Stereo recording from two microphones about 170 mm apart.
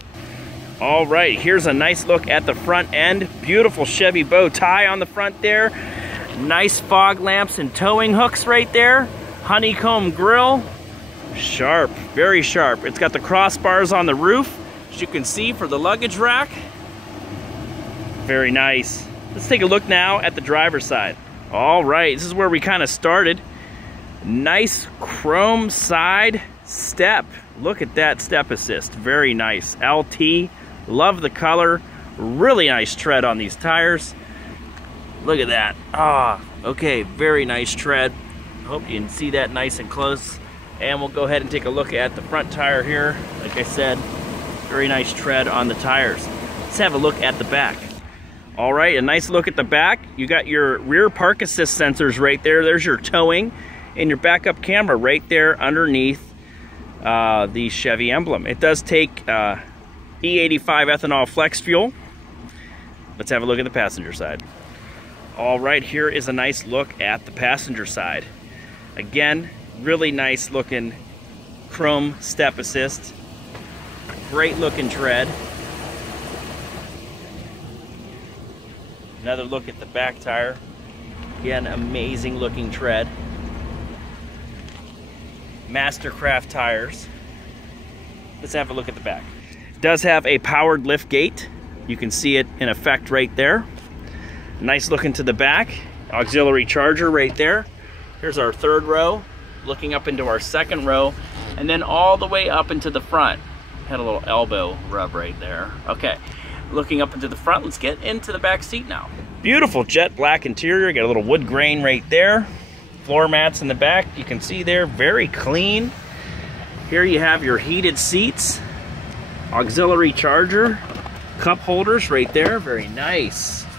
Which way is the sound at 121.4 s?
10° left (ahead or behind).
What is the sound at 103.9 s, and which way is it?
Speech, 5° right (ahead or behind).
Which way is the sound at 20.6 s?
5° left (ahead or behind).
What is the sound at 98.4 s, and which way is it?
Speech, 15° right (ahead or behind).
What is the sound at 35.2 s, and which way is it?
Speech, 5° left (ahead or behind).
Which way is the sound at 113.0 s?
5° left (ahead or behind).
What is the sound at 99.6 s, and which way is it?
Speech, 5° right (ahead or behind).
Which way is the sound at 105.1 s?
10° right (ahead or behind).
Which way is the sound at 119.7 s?
25° left (ahead or behind).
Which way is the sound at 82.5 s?
Centre (ahead or behind).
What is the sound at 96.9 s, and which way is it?
Speech, 10° left (ahead or behind).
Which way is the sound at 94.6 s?
Centre (ahead or behind).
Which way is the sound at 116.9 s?
10° left (ahead or behind).